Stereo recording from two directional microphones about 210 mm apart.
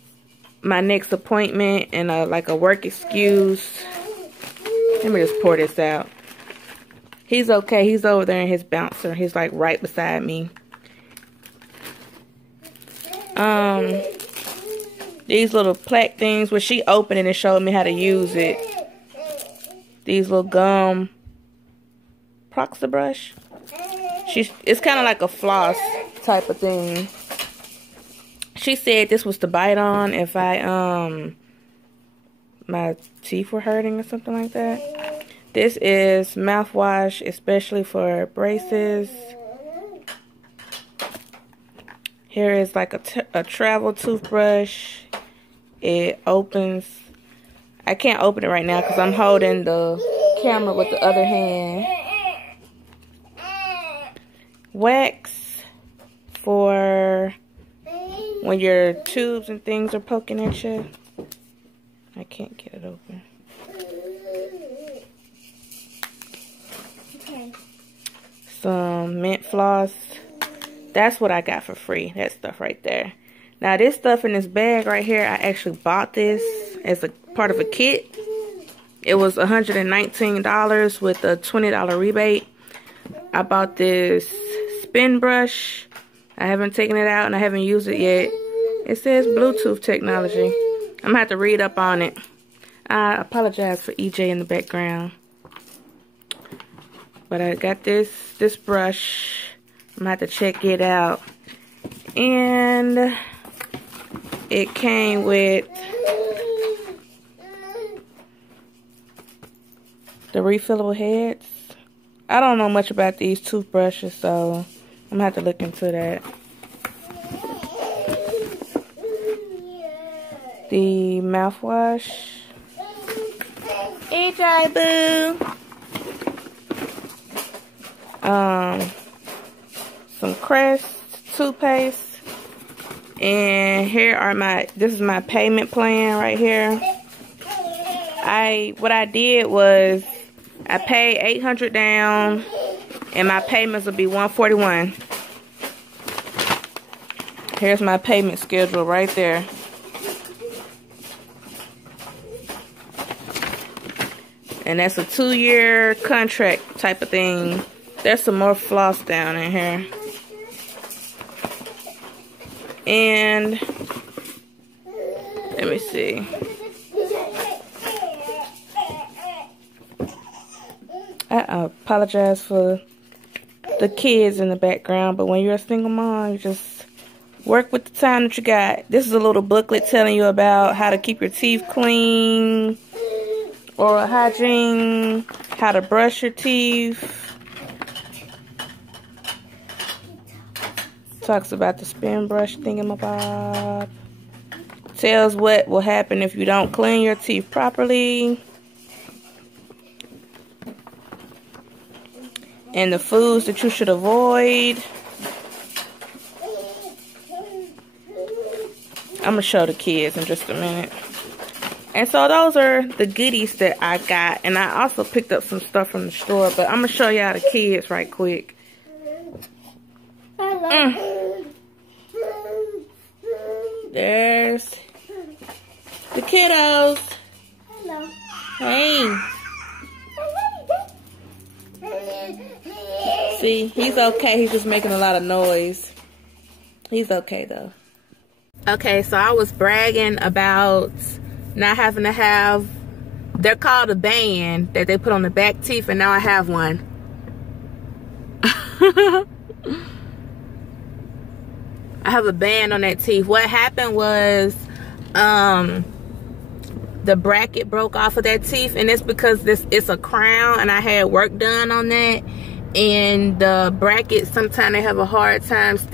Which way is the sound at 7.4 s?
15° left (ahead or behind).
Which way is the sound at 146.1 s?
15° left (ahead or behind).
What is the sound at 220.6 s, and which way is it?
Babbling, 10° left (ahead or behind).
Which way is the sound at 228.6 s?
30° left (ahead or behind).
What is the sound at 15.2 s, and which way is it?
Speech, centre (ahead or behind).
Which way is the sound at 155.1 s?
20° left (ahead or behind).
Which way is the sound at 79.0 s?
Centre (ahead or behind).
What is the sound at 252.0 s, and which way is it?
Speech, 5° left (ahead or behind).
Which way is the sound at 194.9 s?
Centre (ahead or behind).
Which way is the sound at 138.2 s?
5° left (ahead or behind).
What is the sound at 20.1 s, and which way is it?
Speech, 5° left (ahead or behind).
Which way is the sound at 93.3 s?
20° left (ahead or behind).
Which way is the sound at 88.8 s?
Centre (ahead or behind).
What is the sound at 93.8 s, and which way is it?
Speech, 5° left (ahead or behind).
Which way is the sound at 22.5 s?
Centre (ahead or behind).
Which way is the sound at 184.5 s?
Centre (ahead or behind).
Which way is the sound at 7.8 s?
Centre (ahead or behind).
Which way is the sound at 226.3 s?
30° left (ahead or behind).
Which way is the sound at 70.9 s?
5° left (ahead or behind).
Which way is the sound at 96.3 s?
5° left (ahead or behind).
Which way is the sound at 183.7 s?
20° left (ahead or behind).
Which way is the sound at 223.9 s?
30° left (ahead or behind).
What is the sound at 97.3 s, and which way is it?
Speech, 5° left (ahead or behind).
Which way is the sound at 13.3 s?
5° left (ahead or behind).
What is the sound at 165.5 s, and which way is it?
Speech, centre (ahead or behind).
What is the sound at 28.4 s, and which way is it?
Speech, centre (ahead or behind).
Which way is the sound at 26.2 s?
15° left (ahead or behind).